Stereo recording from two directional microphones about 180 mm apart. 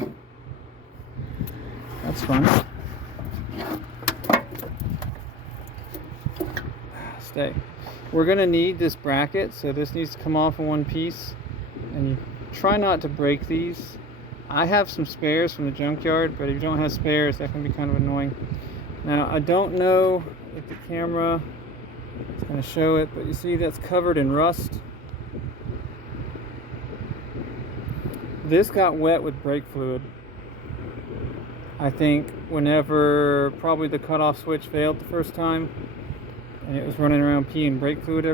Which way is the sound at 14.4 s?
60° left (ahead or behind).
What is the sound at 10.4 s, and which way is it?
Speech, 20° left (ahead or behind).